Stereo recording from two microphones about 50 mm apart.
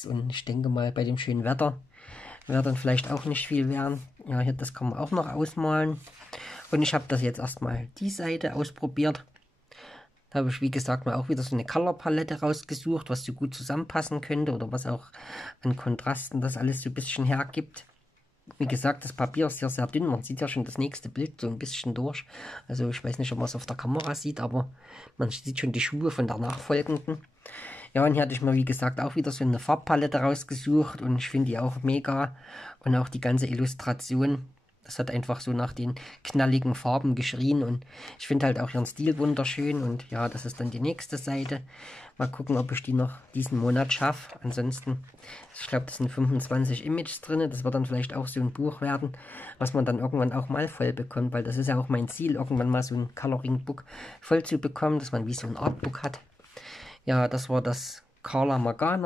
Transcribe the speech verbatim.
Und ich denke mal, bei dem schönen Wetter wäre dann vielleicht auch nicht viel werden. Ja, hier, das kann man auch noch ausmalen. Und ich habe das jetzt erstmal die Seite ausprobiert. Da habe ich, wie gesagt, mal auch wieder so eine Color-Palette rausgesucht, was so gut zusammenpassen könnte oder was auch an Kontrasten das alles so ein bisschen hergibt. Wie gesagt, das Papier ist ja sehr dünn. Man sieht ja schon das nächste Bild so ein bisschen durch. Also ich weiß nicht, ob man es auf der Kamera sieht, aber man sieht schon die Schuhe von der nachfolgenden. Ja, und hier hatte ich mir, wie gesagt, auch wieder so eine Farbpalette rausgesucht und ich finde die auch mega. Und auch die ganze Illustration, das hat einfach so nach den knalligen Farben geschrien und ich finde halt auch ihren Stil wunderschön. Und ja, das ist dann die nächste Seite. Mal gucken, ob ich die noch diesen Monat schaffe. Ansonsten, ich glaube, das sind fünfundzwanzig Images drin. Das wird dann vielleicht auch so ein Buch werden, was man dann irgendwann auch mal voll bekommt, weil das ist ja auch mein Ziel, irgendwann mal so ein Coloring-Book voll zu bekommen, dass man wie so ein Artbook hat. Ja, das war das Carla Magana.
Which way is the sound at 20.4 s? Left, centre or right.
Left.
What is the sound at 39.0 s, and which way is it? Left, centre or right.
Speech, left.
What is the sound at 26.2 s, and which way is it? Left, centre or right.
Speech, centre.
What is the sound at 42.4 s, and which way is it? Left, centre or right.
Speech, left.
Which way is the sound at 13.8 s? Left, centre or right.
Centre.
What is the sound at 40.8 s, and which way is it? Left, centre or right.
Speech, centre.